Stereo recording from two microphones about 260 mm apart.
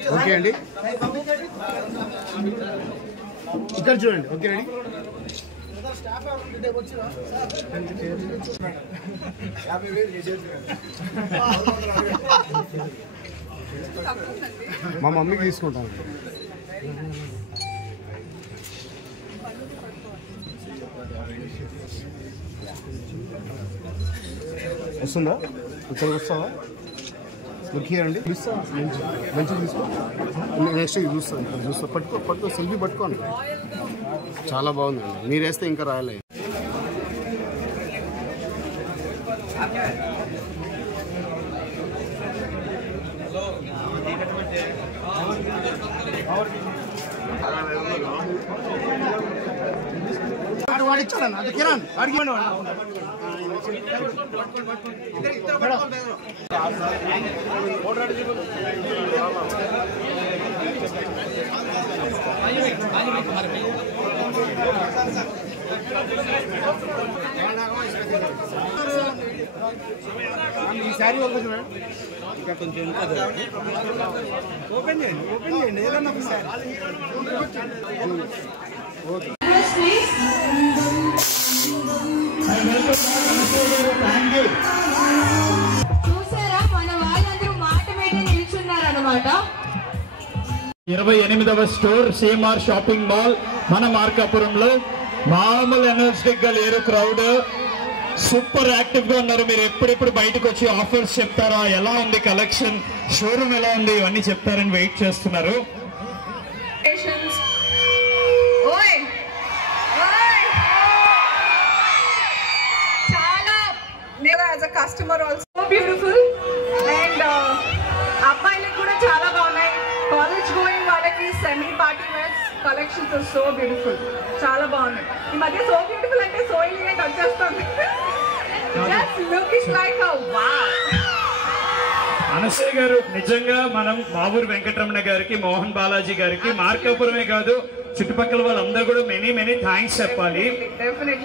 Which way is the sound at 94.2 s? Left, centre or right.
Right.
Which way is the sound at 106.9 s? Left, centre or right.
Centre.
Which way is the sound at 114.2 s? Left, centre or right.
Centre.